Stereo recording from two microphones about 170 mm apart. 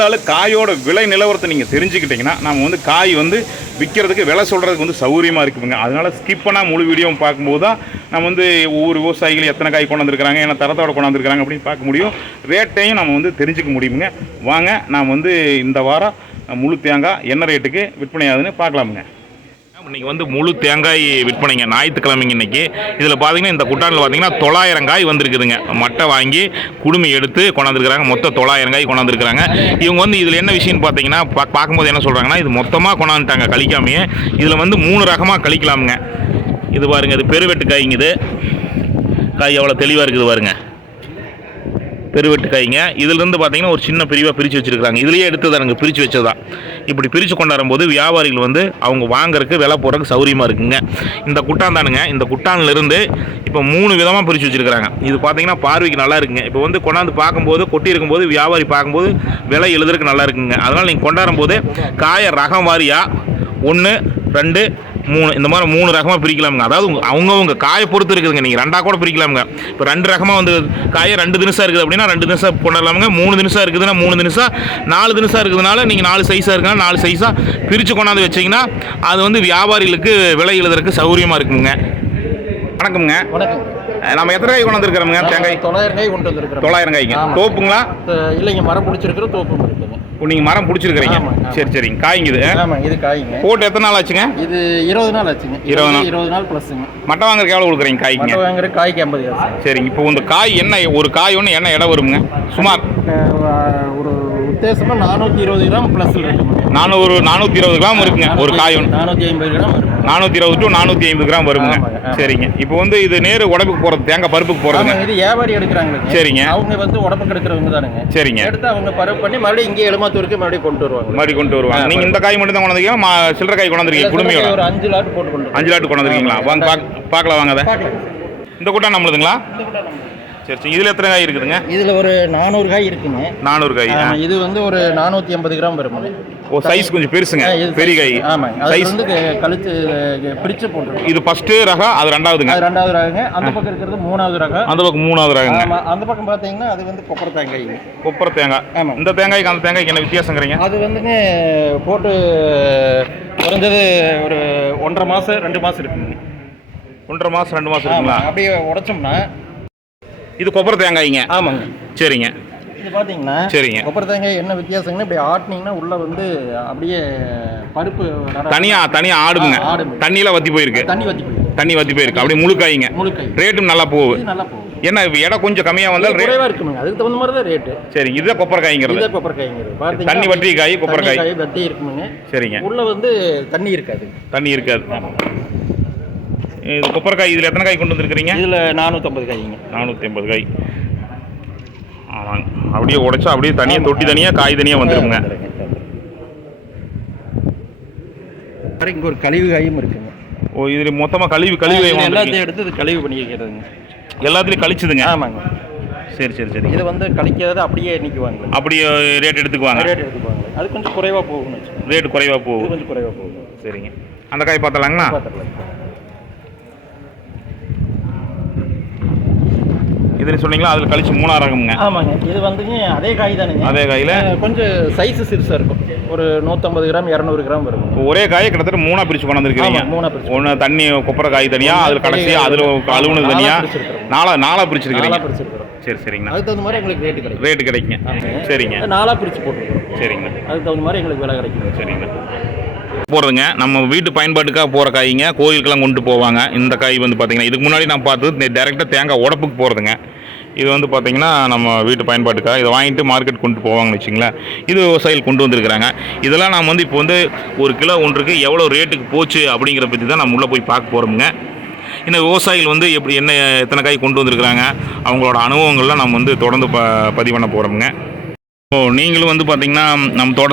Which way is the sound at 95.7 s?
5° left (ahead or behind).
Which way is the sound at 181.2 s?
10° left (ahead or behind).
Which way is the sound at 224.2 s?
15° right (ahead or behind).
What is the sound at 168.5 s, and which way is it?
A man's voice, 5° left (ahead or behind).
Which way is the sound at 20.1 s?
Centre (ahead or behind).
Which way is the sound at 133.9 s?
40° left (ahead or behind).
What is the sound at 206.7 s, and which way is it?
Speech, 30° left (ahead or behind).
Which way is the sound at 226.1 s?
5° left (ahead or behind).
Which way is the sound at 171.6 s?
5° left (ahead or behind).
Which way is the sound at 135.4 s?
15° left (ahead or behind).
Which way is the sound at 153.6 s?
45° left (ahead or behind).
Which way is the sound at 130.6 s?
5° right (ahead or behind).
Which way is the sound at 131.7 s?
65° left (ahead or behind).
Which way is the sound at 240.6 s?
10° left (ahead or behind).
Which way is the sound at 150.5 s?
70° left (ahead or behind).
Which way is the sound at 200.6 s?
Centre (ahead or behind).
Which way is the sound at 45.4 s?
5° right (ahead or behind).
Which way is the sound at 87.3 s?
5° left (ahead or behind).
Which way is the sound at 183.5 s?
50° left (ahead or behind).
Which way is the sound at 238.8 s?
15° left (ahead or behind).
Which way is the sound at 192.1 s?
Centre (ahead or behind).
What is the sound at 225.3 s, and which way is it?
Speech, 5° left (ahead or behind).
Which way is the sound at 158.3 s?
60° left (ahead or behind).